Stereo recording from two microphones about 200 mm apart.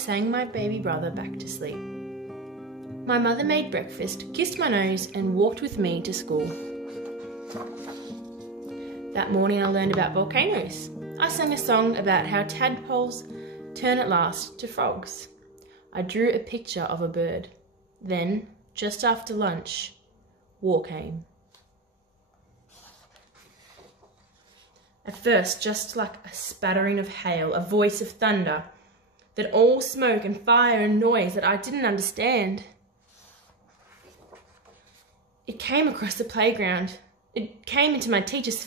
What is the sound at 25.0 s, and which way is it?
A woman's voice, 60° right (ahead or behind).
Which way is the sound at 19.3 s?
55° right (ahead or behind).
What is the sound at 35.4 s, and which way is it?
A woman's voice, 55° right (ahead or behind).